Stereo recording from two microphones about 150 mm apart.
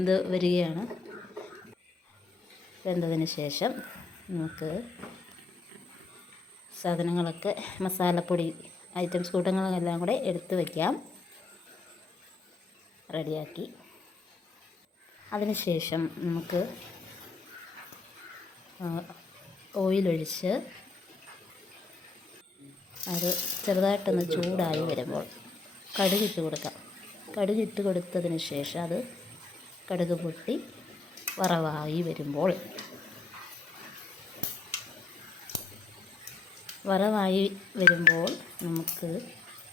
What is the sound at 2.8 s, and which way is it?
A woman's voice, 20° left (ahead or behind).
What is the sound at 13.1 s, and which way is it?
A woman's voice, 10° left (ahead or behind).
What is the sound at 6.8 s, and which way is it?
A woman's voice, 10° left (ahead or behind).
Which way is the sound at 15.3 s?
10° left (ahead or behind).